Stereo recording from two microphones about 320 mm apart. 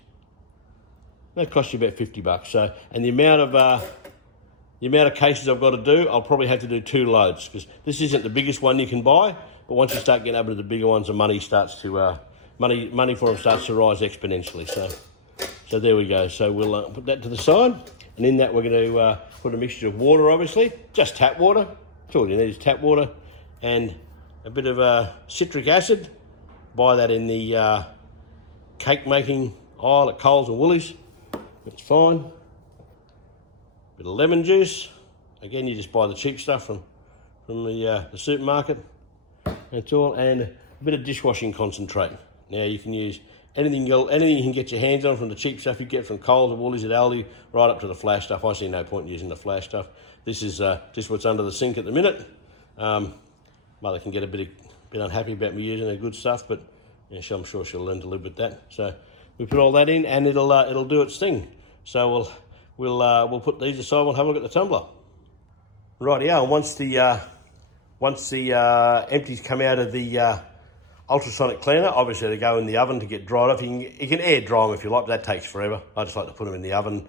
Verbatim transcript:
That costs you about fifty bucks. So, and the amount of uh, the amount of cases I've got to do, I'll probably have to do two loads because this isn't the biggest one you can buy. But once you start getting up to the bigger ones, the money starts to uh, money money for them starts to rise exponentially. So, so there we go. So we'll uh, put that to the side, and in that we're going to uh, put a mixture of water, obviously, just tap water. That's all you need is tap water, and a bit of uh, citric acid. Buy that in the uh, cake making aisle at Coles and Woolies. It's fine. Bit of lemon juice. Again, you just buy the cheap stuff from from the, uh, the supermarket. That's all. And a bit of dishwashing concentrate. Now you can use anything you anything you can get your hands on from the cheap stuff you get from Coles and Woolies at Aldi, right up to the flash stuff. I see no point in using the flash stuff. This is uh, just what's under the sink at the minute. Um, Mother can get a bit of, bit unhappy about me using her good stuff, but yeah, I'm sure she'll learn to live with that. So we put all that in, and it'll uh, it'll do its thing. So we'll we'll uh, we'll put these aside. We'll have a look at the tumbler. Rightio. Once the uh, once the uh, empties come out of the uh, ultrasonic cleaner, obviously they go in the oven to get dried off. You can you can air dry them if you like, but that takes forever. I just like to put them in the oven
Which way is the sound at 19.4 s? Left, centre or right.
Left.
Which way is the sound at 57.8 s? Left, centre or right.
Centre.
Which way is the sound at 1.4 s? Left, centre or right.
Left.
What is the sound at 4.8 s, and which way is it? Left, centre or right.
A man's voice, left.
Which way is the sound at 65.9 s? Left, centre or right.
Centre.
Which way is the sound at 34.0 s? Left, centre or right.
Centre.